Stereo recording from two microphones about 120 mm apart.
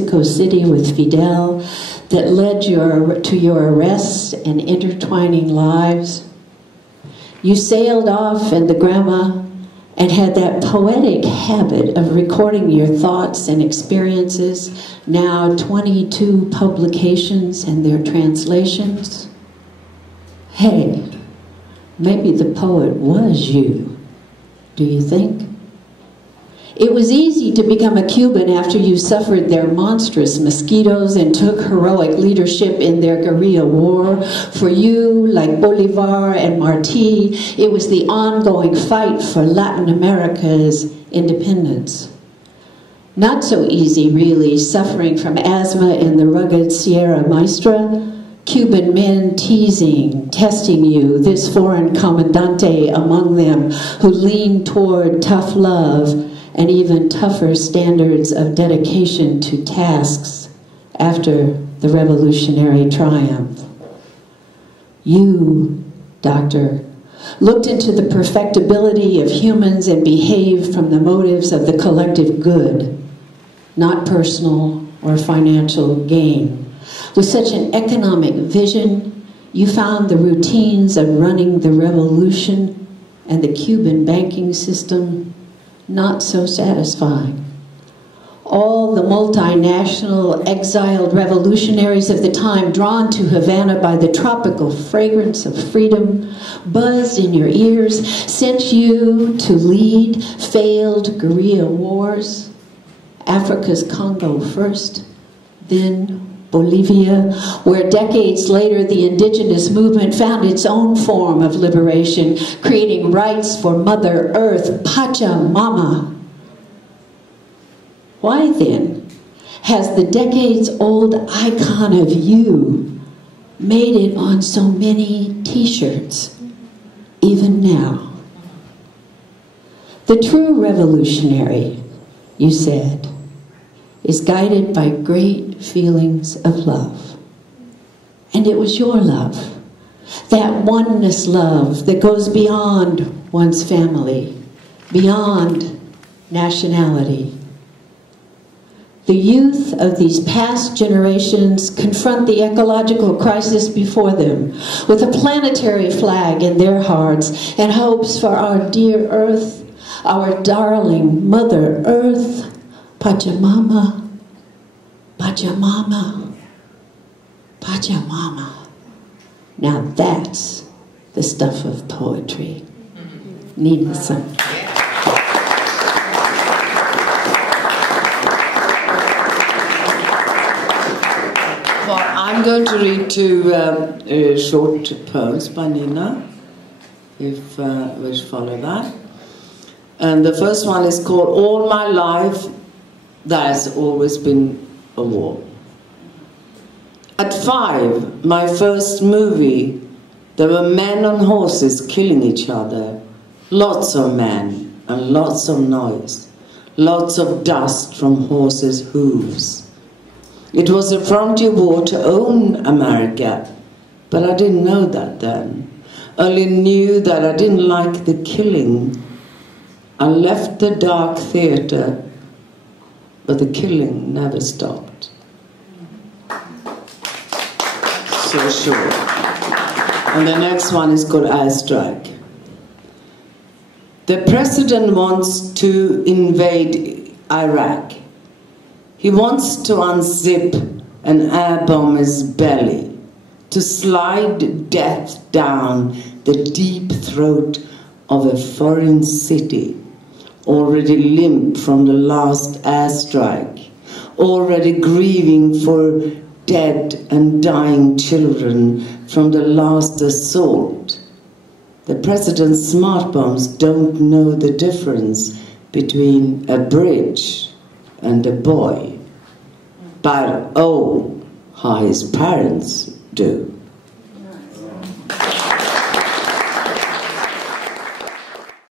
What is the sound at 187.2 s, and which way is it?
Speech, 40° right (ahead or behind).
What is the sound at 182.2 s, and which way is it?
Speech, 40° right (ahead or behind).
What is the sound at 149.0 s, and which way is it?
A woman's voice, 40° right (ahead or behind).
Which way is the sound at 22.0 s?
40° right (ahead or behind).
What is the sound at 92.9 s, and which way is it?
Speech, 40° right (ahead or behind).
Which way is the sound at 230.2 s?
40° right (ahead or behind).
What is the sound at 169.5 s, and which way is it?
Speech, 40° right (ahead or behind).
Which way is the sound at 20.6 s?
40° right (ahead or behind).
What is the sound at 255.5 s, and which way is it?
Speech, 35° right (ahead or behind).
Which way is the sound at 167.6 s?
40° right (ahead or behind).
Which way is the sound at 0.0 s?
40° right (ahead or behind).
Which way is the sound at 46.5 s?
40° right (ahead or behind).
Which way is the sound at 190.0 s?
40° right (ahead or behind).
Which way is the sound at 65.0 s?
40° right (ahead or behind).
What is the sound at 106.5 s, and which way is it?
Speech, 40° right (ahead or behind).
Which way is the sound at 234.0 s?
40° right (ahead or behind).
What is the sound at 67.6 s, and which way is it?
A woman's voice, 40° right (ahead or behind).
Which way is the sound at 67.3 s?
40° right (ahead or behind).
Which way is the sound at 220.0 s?
40° right (ahead or behind).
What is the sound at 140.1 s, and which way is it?
A woman's voice, 40° right (ahead or behind).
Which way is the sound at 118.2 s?
40° right (ahead or behind).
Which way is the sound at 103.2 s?
40° right (ahead or behind).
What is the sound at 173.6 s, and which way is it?
Speech, 40° right (ahead or behind).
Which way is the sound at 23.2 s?
40° right (ahead or behind).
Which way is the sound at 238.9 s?
40° right (ahead or behind).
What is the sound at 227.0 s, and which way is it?
Clapping, 50° right (ahead or behind).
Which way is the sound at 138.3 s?
40° right (ahead or behind).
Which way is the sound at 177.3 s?
40° left (ahead or behind).